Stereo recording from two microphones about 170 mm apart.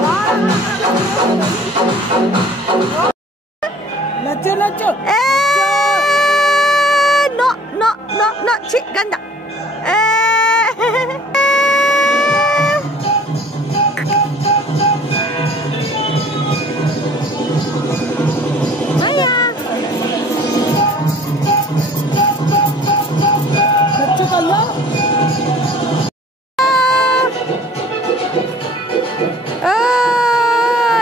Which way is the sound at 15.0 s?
30° left (ahead or behind).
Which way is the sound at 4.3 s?
15° left (ahead or behind).